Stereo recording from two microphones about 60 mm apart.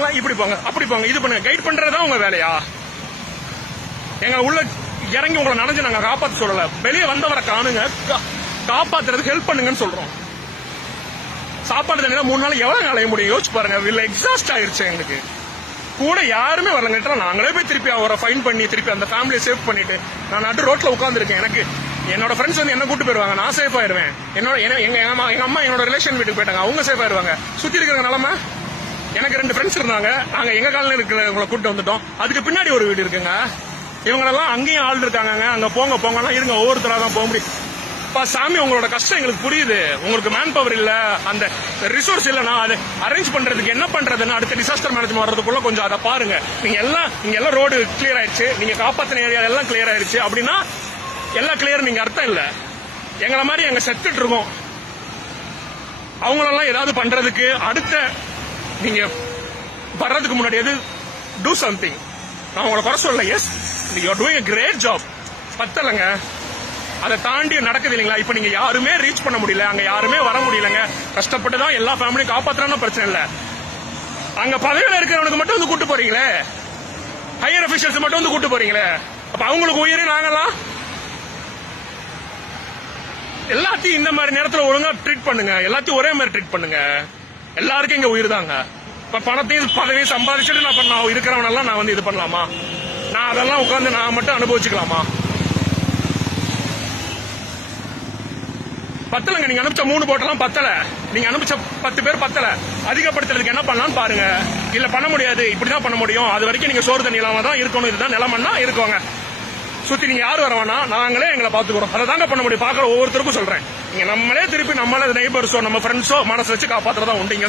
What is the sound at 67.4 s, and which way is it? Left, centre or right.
A man's voice, right.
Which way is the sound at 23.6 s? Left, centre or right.
Right.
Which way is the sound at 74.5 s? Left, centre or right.
Right.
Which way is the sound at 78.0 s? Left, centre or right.
Right.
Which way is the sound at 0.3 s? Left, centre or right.
Right.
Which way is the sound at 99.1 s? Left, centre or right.
Right.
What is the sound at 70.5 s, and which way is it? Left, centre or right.
A man's voice, right.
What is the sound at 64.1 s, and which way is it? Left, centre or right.
A man's voice, right.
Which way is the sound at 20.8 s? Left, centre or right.
Right.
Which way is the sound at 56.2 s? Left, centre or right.
Right.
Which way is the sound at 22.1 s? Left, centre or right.
Right.